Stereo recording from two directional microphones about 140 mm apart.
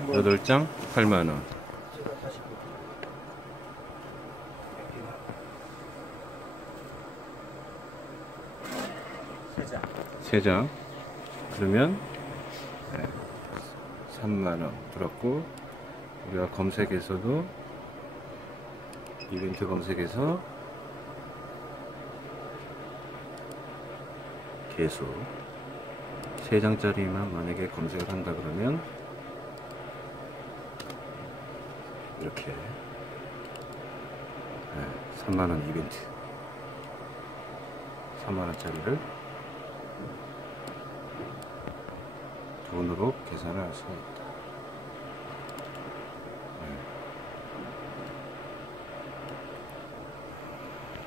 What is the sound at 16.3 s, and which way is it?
Speech, 15° right (ahead or behind).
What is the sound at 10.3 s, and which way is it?
Speech, 5° left (ahead or behind).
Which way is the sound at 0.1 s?
Centre (ahead or behind).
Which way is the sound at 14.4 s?
15° right (ahead or behind).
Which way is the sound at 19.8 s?
20° right (ahead or behind).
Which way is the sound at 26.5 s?
15° right (ahead or behind).